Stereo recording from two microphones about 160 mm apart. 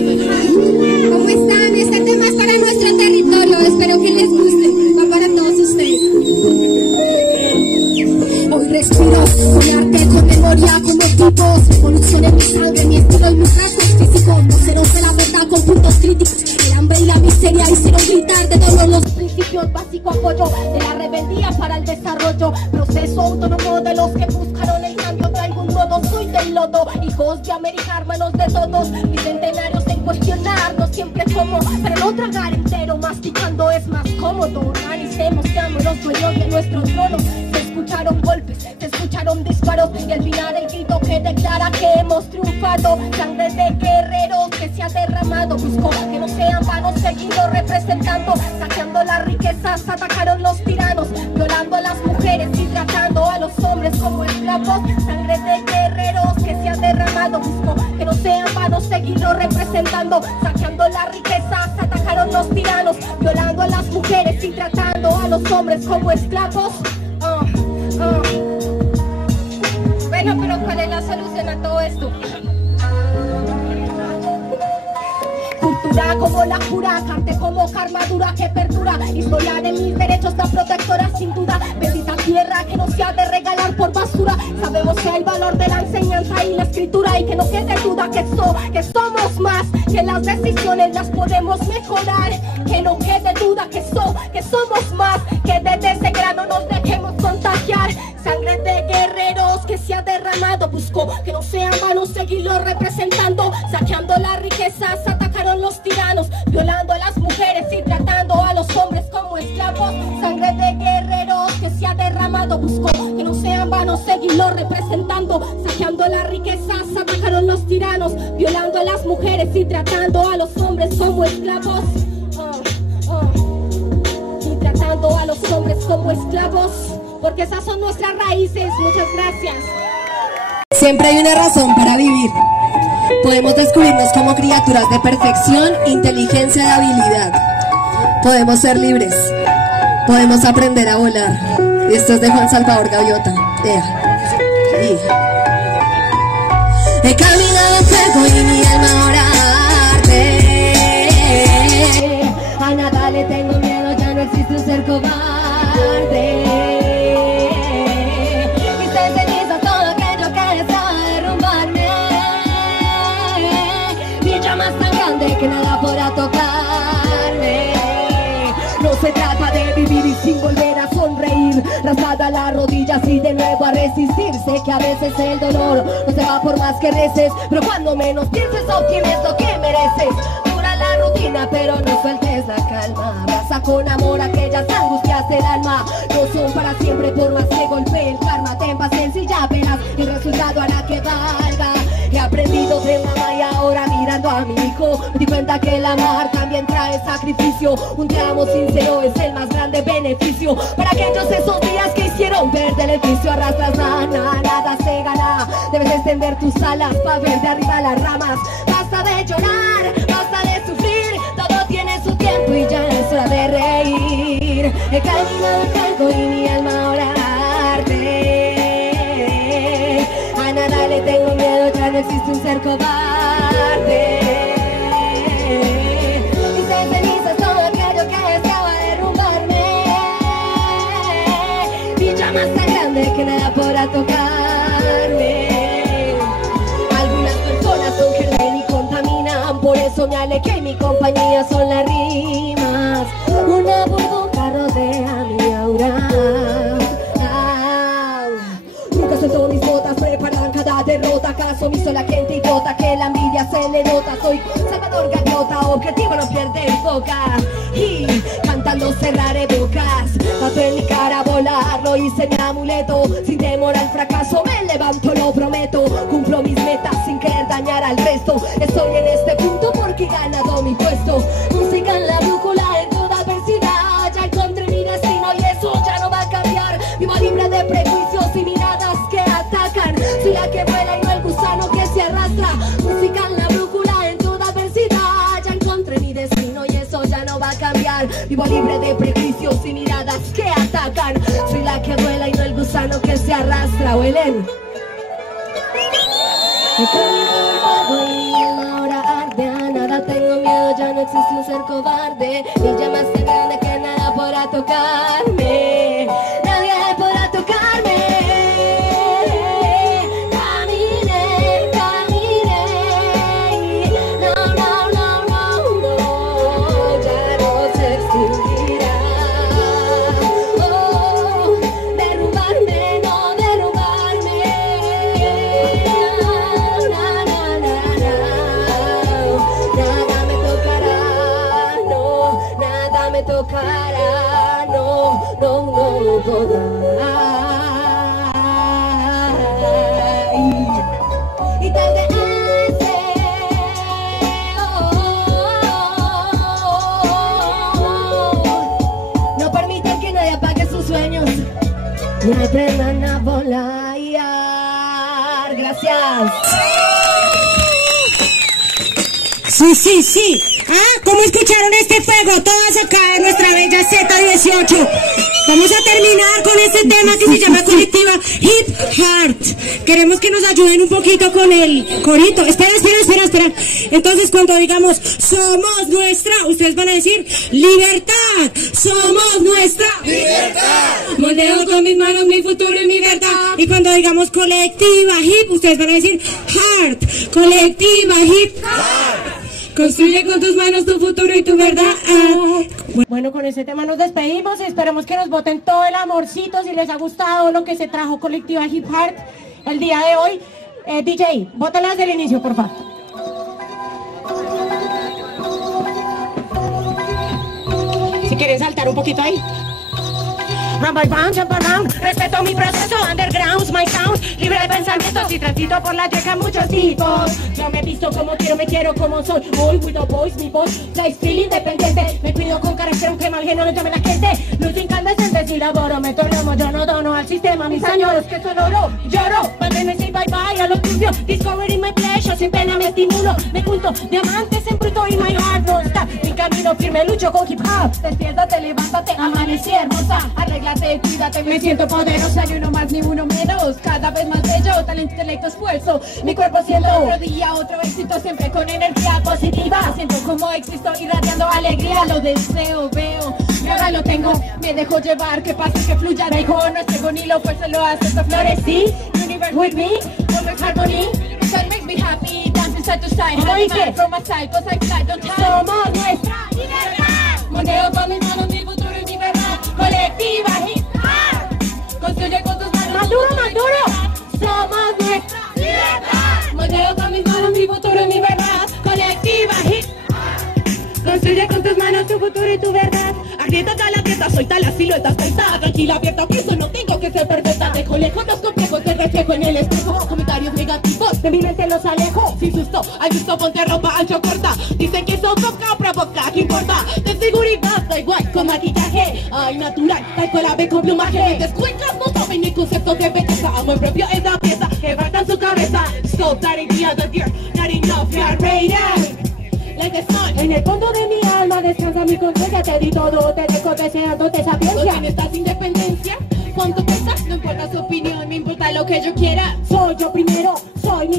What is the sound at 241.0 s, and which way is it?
Music, 5° left (ahead or behind).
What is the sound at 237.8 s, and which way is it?
Music, centre (ahead or behind).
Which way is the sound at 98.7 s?
35° left (ahead or behind).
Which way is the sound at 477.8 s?
40° left (ahead or behind).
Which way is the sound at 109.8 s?
25° left (ahead or behind).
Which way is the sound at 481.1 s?
55° left (ahead or behind).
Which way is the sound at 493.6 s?
50° left (ahead or behind).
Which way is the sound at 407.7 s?
40° right (ahead or behind).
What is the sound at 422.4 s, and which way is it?
Music, 25° left (ahead or behind).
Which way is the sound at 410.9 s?
25° right (ahead or behind).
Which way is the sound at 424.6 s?
20° left (ahead or behind).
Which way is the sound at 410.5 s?
15° right (ahead or behind).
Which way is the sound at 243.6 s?
5° left (ahead or behind).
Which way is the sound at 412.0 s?
10° right (ahead or behind).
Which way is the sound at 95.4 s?
10° left (ahead or behind).